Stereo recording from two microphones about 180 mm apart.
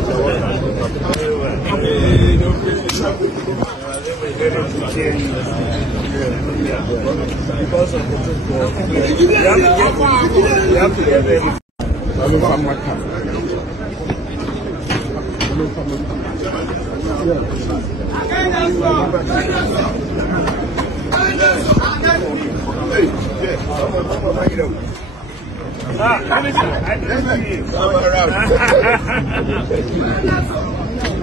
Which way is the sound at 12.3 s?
Centre (ahead or behind).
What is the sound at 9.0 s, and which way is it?
Speech, 35° right (ahead or behind).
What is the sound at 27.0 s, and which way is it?
A man's voice, 20° right (ahead or behind).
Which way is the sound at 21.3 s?
Centre (ahead or behind).